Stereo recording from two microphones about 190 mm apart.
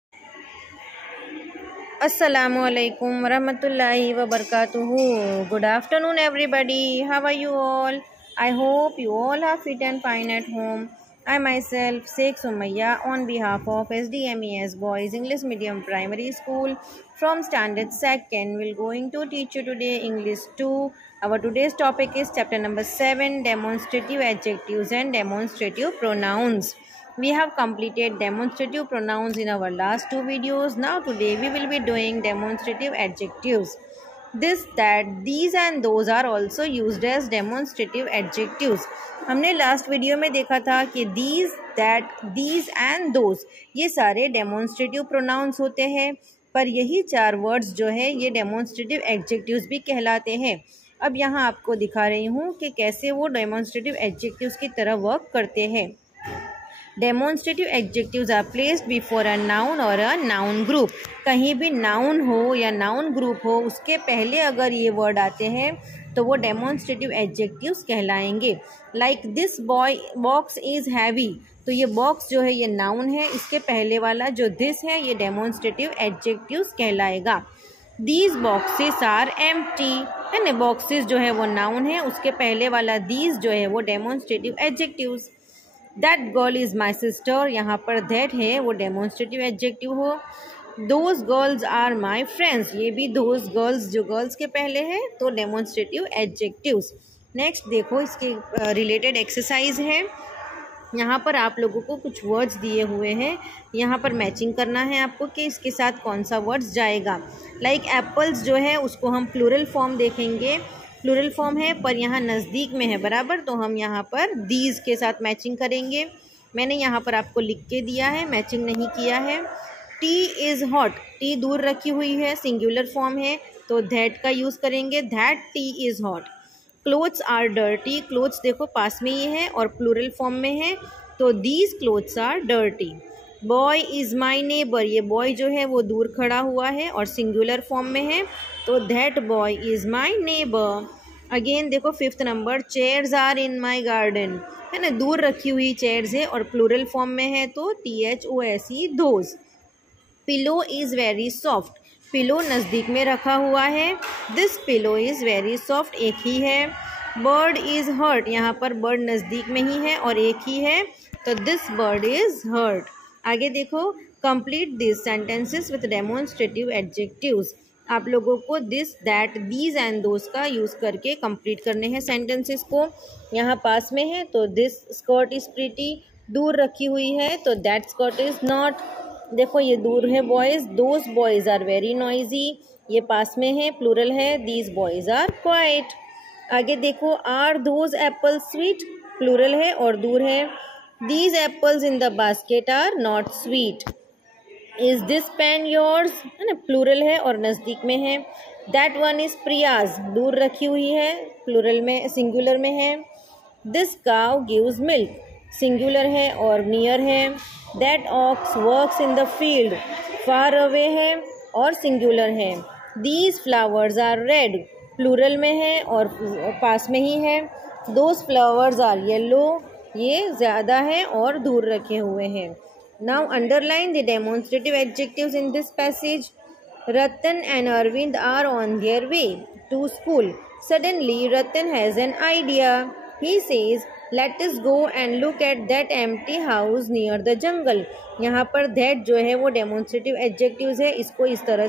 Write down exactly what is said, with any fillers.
Assalamualaikum warahmatullahi wabarakatuh. Good afternoon everybody. How are you all? I hope you all are fit and fine at home. I myself, Sheikh Sumayya, on behalf of S D M E S Boys English Medium Primary School from Standard Second, will going to teach you today English two. Our today's topic is chapter number seven, demonstrative adjectives and demonstrative pronouns. We have completed demonstrative pronouns in our last two videos. Now today we will be doing demonstrative adjectives. This, that, these and those are also used as demonstrative adjectives. हमने last video में देखा था कि these, that, these and those ये सारे demonstrative pronouns होते हैं, पर यही चार words जो है ये demonstrative adjectives भी कहलाते हैं. अब यहाँ आपको दिखा रही हूँ कि कैसे वो demonstrative adjectives की तरह वर्क करते हैं. Demonstrative adjectives are placed before a noun or a noun group. कहीं भी noun हो या noun group हो, उसके पहले अगर ये word आते हैं तो वो demonstrative adjectives कहलाएंगे. Like this boy box is heavy. तो ये box जो है ये noun है, इसके पहले वाला जो this है ये demonstrative adjectives कहलाएगा. These boxes are empty. है ना, boxes जो है वो noun है, उसके पहले वाला these जो है वो demonstrative adjectives. That girl is my sister. यहाँ पर that है वो demonstrative adjective हो. Those girls are my friends. ये भी those girls जो girls के पहले है तो demonstrative adjectives. Next देखो इसके related exercise है. यहाँ पर आप लोगों को कुछ words दिए हुए हैं. यहाँ पर matching करना है आपको कि इसके साथ कौन सा words जाएगा. Like apples जो है उसको हम plural form देखेंगे. प्लूरल फॉर्म है पर यहाँ नज़दीक में है बराबर, तो हम यहाँ पर दीज के साथ मैचिंग करेंगे. मैंने यहाँ पर आपको लिख के दिया है, मैचिंग नहीं किया है. टी इज़ हॉट, टी दूर रखी हुई है, सिंगुलर फॉर्म है तो दैट का यूज़ करेंगे. That T is hot. Clothes are dirty, clothes देखो पास में ही है और प्लूरल फॉर्म में है तो these clothes are dirty. Boy is my neighbour, ये बॉय जो है वो दूर खड़ा हुआ है और सिंगुलर फॉर्म में है तो that boy is my neighbour. Again देखो fifth number, chairs are in my garden, है ना, दूर रखी हुई चेयर्स है और प्लूरल फॉर्म में है तो T H O S E those. Pillow is very soft, pillow नज़दीक में रखा हुआ है. This pillow is very soft एक ही है. बर्ड इज़ हर्ट, यहाँ पर बर्ड नज़दीक में ही है और एक ही है तो दिस बर्ड इज़ हर्ट. आगे देखो, complete this sentences with demonstrative adjectives. आप लोगों को this, that, these and those का यूज़ करके कंप्लीट करने हैं सेंटेंसेस को. यहाँ पास में है तो दिस स्कर्ट इज़ प्रिटी, दूर रखी हुई है तो दैट स्कर्ट इज़ नॉट. देखो ये दूर है boys, those boys are very noisy, ये पास में है प्लूरल है, दीज बॉयज़ आर क्वाइट. आगे देखो, are those apples sweet, plural है और दूर है. These apples in the basket are not sweet. Is this pen yours? है ना, प्लूरल है और नज़दीक में है. That one is Priya's, दूर रखी हुई है, प्लूरल में सिंगुलर में है. This cow gives milk, singular है और नियर है. That ox works in the field, far away है और सिंगुलर है. These flowers are red, plural में है और पास में ही है. Those flowers are yellow, ये ज़्यादा है और दूर रखे हुए हैं. Now underline the demonstrative adjectives in this passage. Ratan and Arvind are on their way to school. Suddenly Ratan has an idea. He says let us go and look at that empty house near the jungle. यहाँ पर that जो है वो demonstrative adjectives है, इसको इस तरह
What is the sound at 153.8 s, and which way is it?
Music, centre (ahead or behind).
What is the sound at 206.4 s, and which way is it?
Speech, 10° right (ahead or behind).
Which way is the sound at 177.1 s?
5° left (ahead or behind).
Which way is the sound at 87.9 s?
10° right (ahead or behind).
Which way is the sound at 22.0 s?
10° right (ahead or behind).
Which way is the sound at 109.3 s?
15° right (ahead or behind).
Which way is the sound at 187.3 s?
10° right (ahead or behind).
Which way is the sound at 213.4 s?
Centre (ahead or behind).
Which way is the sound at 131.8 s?
Centre (ahead or behind).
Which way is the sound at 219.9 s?
5° right (ahead or behind).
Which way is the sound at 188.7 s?
5° right (ahead or behind).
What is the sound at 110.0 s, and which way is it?
A woman's voice, 10° right (ahead or behind).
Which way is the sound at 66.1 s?
10° right (ahead or behind).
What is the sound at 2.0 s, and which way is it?
A woman's voice, 5° right (ahead or behind).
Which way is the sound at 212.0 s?
10° right (ahead or behind).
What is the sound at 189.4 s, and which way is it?
A woman's voice, 10° right (ahead or behind).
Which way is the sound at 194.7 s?
10° right (ahead or behind).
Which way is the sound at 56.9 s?
10° right (ahead or behind).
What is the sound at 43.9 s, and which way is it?
A woman's voice, 10° right (ahead or behind).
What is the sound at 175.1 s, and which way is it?
A woman's voice, centre (ahead or behind).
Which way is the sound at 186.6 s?
35° right (ahead or behind).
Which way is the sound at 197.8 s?
5° right (ahead or behind).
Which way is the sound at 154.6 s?
Centre (ahead or behind).